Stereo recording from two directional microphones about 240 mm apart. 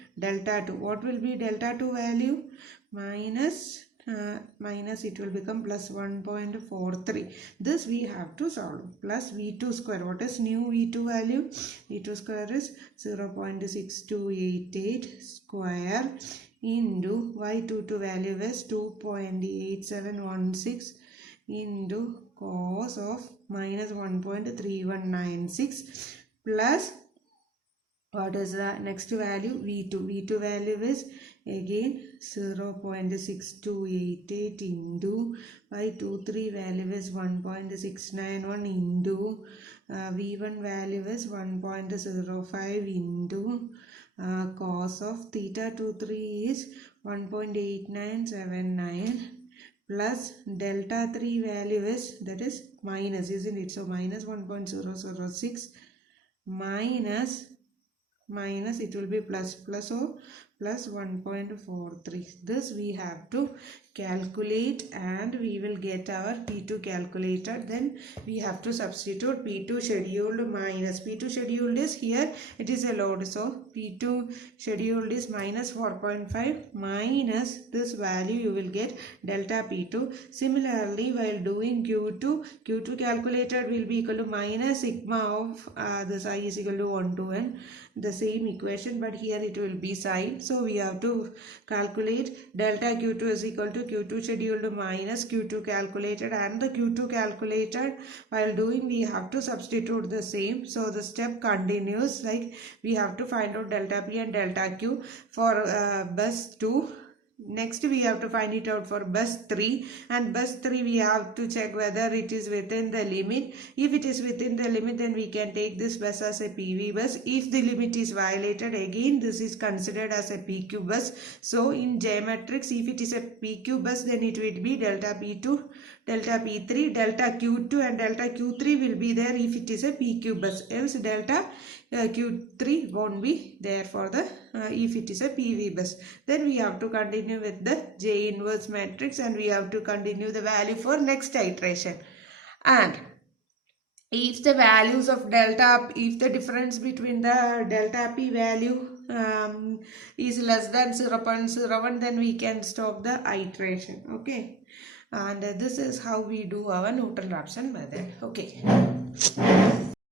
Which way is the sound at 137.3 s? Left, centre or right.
Right.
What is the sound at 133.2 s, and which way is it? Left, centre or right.
Speech, right.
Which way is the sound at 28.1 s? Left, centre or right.
Right.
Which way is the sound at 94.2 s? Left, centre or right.
Right.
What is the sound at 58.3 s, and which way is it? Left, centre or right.
A woman's voice, right.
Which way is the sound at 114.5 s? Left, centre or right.
Right.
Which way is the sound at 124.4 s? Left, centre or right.
Right.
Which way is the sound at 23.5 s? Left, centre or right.
Right.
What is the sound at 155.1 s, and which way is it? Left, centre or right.
Speech, right.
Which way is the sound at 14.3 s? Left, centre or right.
Right.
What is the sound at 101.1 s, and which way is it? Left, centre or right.
A woman's voice, right.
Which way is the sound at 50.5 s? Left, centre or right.
Right.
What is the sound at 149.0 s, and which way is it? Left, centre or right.
Speech, right.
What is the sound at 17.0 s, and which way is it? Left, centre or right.
Speech, right.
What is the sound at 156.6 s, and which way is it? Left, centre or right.
Speech, right.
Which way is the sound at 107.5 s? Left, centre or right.
Right.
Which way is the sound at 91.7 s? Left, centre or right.
Right.